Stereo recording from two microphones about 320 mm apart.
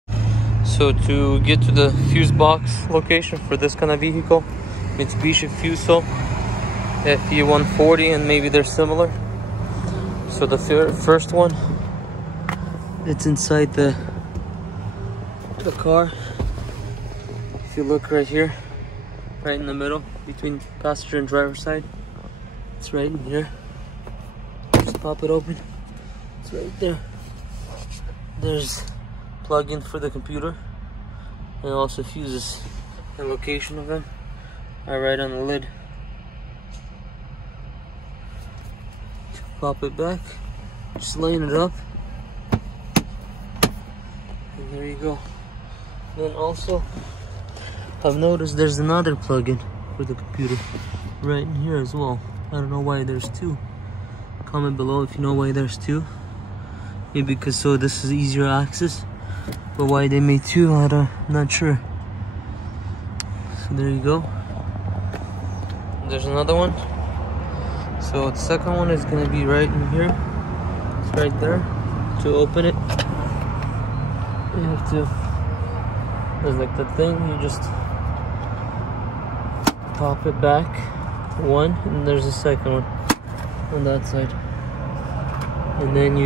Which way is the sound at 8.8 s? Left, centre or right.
Centre.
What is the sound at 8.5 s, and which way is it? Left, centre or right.
Speech, right.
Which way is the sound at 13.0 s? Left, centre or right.
Centre.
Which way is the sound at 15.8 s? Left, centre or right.
Centre.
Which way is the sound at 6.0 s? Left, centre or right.
Right.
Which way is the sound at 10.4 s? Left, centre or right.
Centre.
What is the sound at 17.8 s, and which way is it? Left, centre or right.
Speech, centre.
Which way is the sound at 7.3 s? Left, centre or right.
Centre.